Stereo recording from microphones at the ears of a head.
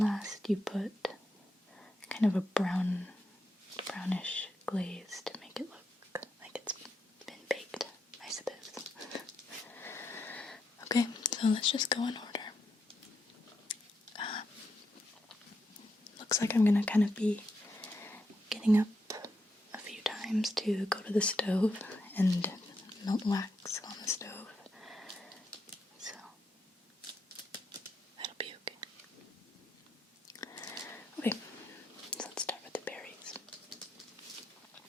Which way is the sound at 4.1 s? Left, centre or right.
Centre.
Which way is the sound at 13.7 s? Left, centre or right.
Left.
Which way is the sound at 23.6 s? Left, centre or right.
Left.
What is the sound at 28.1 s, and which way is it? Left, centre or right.
Whispering, right.